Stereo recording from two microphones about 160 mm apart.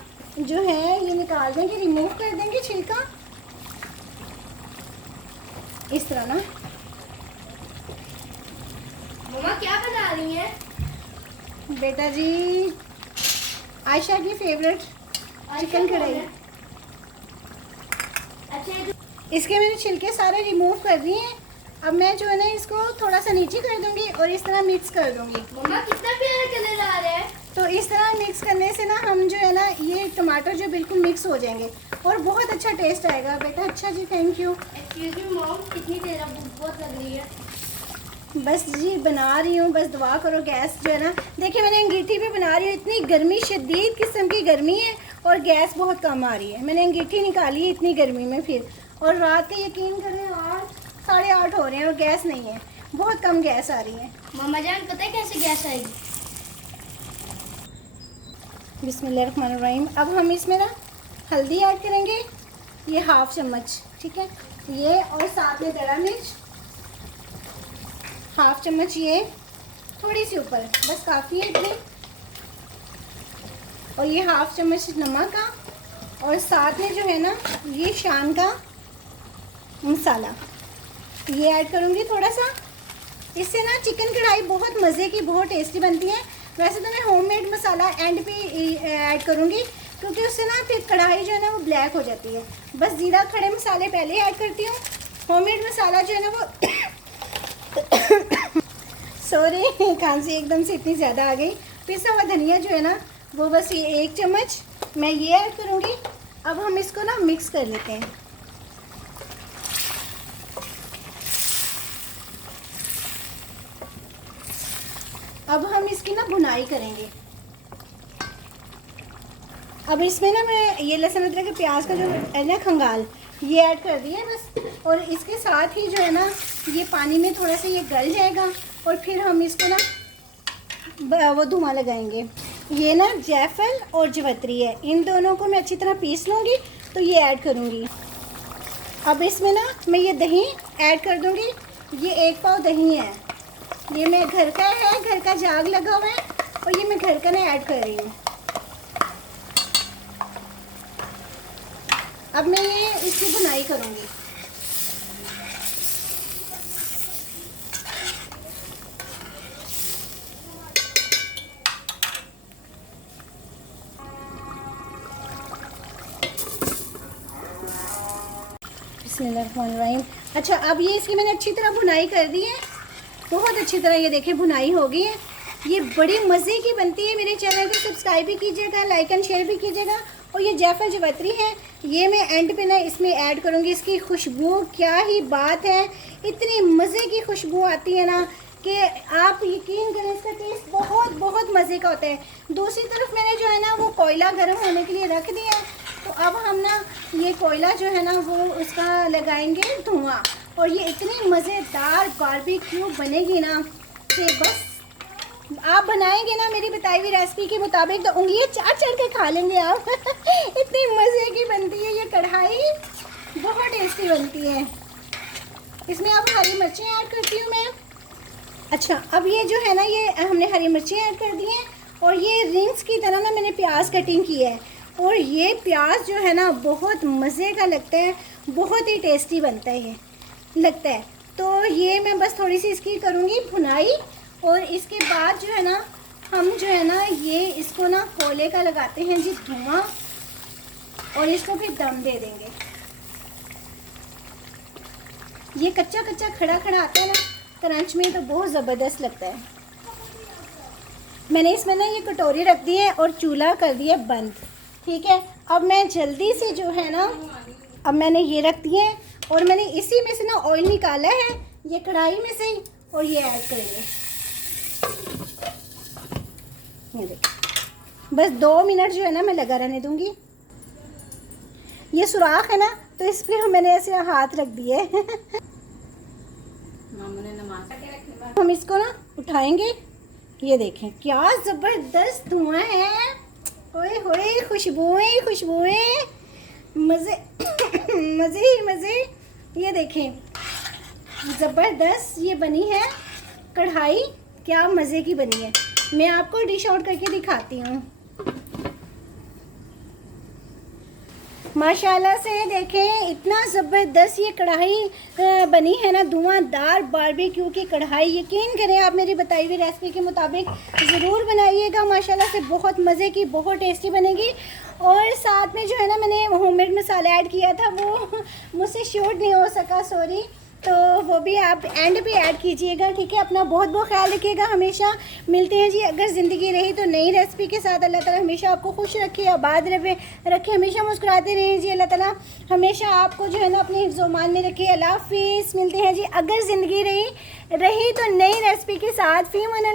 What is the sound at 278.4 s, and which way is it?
A woman's voice, 30° right (ahead or behind).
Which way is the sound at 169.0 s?
10° right (ahead or behind).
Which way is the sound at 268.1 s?
30° right (ahead or behind).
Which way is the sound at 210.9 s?
50° right (ahead or behind).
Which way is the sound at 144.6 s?
90° right.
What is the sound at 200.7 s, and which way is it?
A child's voice, 90° right.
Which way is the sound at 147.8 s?
20° right (ahead or behind).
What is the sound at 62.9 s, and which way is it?
A woman's voice, 75° right (ahead or behind).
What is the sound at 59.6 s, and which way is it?
A woman's voice, 80° right.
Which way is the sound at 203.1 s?
90° right.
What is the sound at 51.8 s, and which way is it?
A woman's voice, 90° right.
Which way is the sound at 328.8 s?
20° right (ahead or behind).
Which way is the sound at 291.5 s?
90° right.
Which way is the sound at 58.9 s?
45° right (ahead or behind).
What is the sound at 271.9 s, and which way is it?
A woman's voice, 20° right (ahead or behind).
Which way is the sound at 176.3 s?
60° right (ahead or behind).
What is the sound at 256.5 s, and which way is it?
A woman's voice, 40° right (ahead or behind).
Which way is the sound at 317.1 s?
45° right (ahead or behind).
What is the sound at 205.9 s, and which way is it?
A woman's voice, 30° right (ahead or behind).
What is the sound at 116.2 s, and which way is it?
Speech, 90° right.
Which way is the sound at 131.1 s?
50° right (ahead or behind).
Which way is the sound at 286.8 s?
90° right.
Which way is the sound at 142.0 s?
75° right (ahead or behind).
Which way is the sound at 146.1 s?
20° right (ahead or behind).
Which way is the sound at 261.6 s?
70° right (ahead or behind).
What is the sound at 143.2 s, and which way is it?
Stir, 15° right (ahead or behind).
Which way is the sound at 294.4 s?
65° right (ahead or behind).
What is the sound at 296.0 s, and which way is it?
Speech, 85° right.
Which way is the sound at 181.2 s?
45° right (ahead or behind).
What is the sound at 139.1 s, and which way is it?
Speech, 30° right (ahead or behind).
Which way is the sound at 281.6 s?
70° right (ahead or behind).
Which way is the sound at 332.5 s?
35° right (ahead or behind).